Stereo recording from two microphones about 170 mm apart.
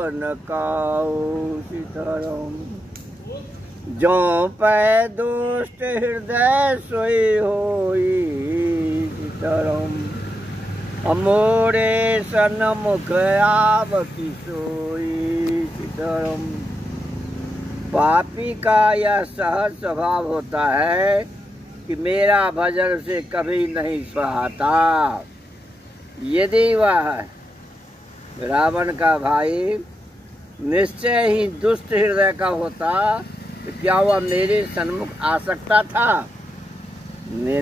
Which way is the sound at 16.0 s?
5° right (ahead or behind).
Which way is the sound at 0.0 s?
10° right (ahead or behind).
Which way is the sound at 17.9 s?
10° right (ahead or behind).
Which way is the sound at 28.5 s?
5° right (ahead or behind).